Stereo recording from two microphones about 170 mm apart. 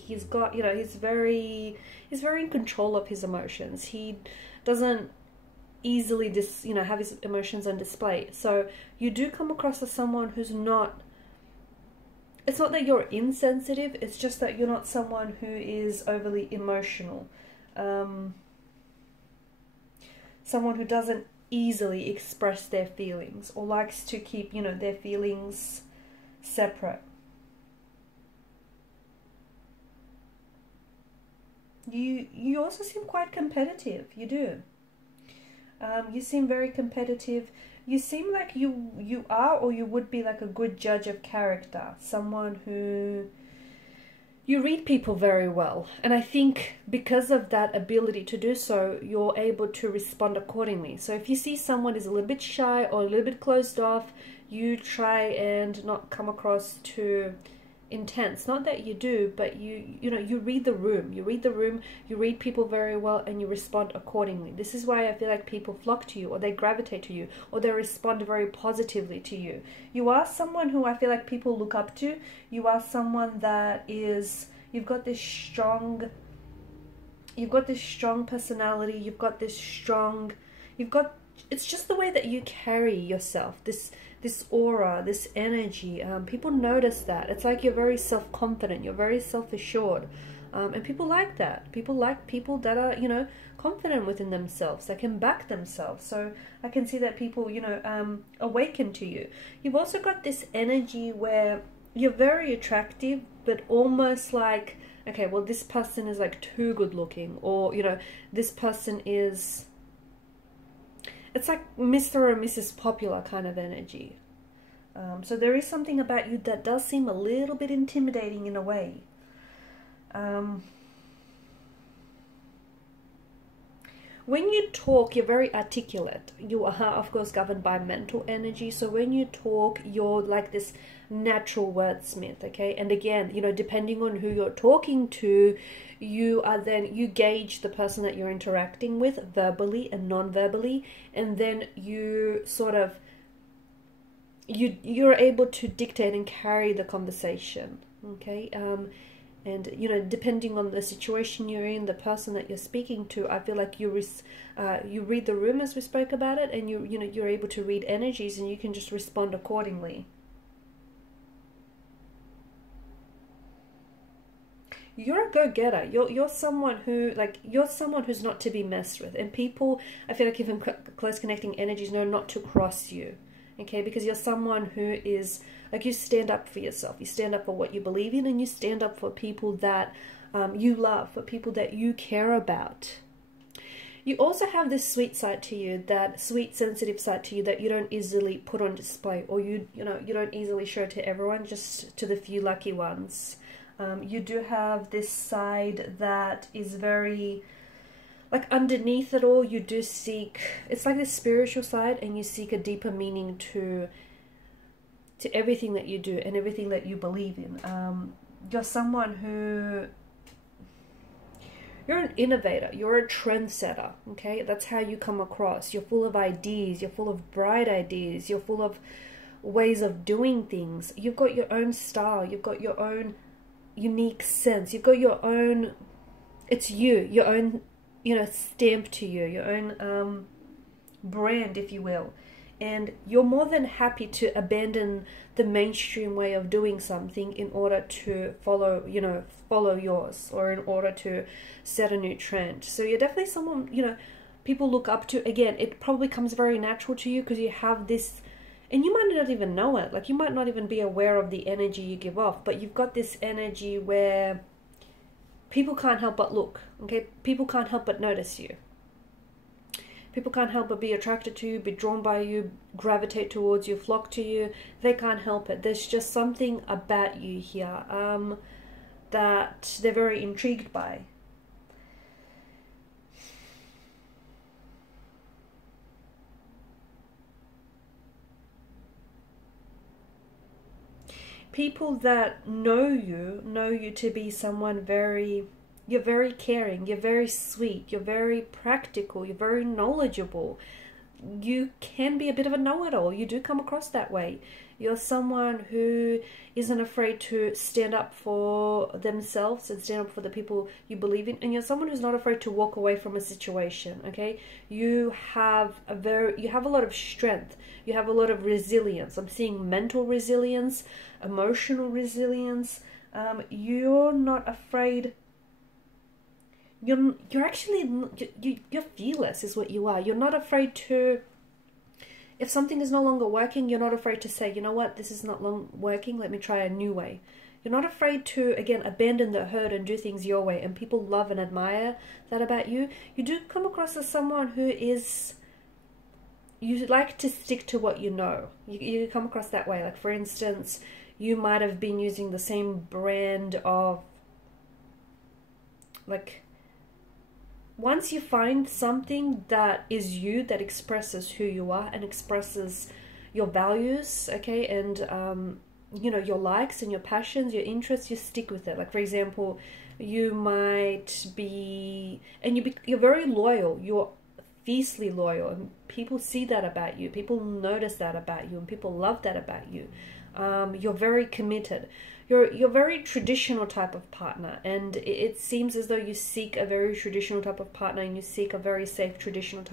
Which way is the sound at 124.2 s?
40° right (ahead or behind).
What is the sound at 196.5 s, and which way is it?
A woman's voice, 50° right (ahead or behind).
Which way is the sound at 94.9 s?
45° right (ahead or behind).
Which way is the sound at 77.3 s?
45° right (ahead or behind).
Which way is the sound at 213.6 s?
45° right (ahead or behind).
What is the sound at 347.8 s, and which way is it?
Speech, 40° right (ahead or behind).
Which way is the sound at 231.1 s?
50° right (ahead or behind).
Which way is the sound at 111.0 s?
45° right (ahead or behind).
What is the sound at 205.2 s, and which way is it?
A woman's voice, 45° right (ahead or behind).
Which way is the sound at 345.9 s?
40° right (ahead or behind).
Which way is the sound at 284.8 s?
40° right (ahead or behind).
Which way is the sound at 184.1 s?
45° right (ahead or behind).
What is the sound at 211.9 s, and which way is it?
A woman's voice, 45° right (ahead or behind).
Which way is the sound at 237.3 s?
45° right (ahead or behind).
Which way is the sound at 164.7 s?
50° right (ahead or behind).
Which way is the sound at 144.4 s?
45° right (ahead or behind).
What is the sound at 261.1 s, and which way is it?
Speech, 40° right (ahead or behind).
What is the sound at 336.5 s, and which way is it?
Speech, 40° right (ahead or behind).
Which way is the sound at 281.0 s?
40° right (ahead or behind).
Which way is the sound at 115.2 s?
45° right (ahead or behind).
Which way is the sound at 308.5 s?
40° right (ahead or behind).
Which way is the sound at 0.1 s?
45° right (ahead or behind).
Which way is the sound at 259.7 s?
40° right (ahead or behind).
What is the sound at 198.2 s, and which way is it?
A woman's voice, 40° right (ahead or behind).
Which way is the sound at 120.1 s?
40° right (ahead or behind).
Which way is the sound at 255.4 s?
40° right (ahead or behind).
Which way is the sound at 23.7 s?
45° right (ahead or behind).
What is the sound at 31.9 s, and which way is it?
A woman's voice, 45° right (ahead or behind).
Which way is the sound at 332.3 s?
40° right (ahead or behind).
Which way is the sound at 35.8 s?
45° right (ahead or behind).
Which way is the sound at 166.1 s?
45° right (ahead or behind).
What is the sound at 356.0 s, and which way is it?
Speech, 40° right (ahead or behind).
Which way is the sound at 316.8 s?
45° right (ahead or behind).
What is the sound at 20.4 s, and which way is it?
A woman's voice, 40° right (ahead or behind).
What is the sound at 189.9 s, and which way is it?
A woman's voice, 55° right (ahead or behind).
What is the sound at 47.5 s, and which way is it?
A woman's voice, 40° right (ahead or behind).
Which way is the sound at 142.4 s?
45° right (ahead or behind).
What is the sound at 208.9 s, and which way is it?
A woman's voice, 45° right (ahead or behind).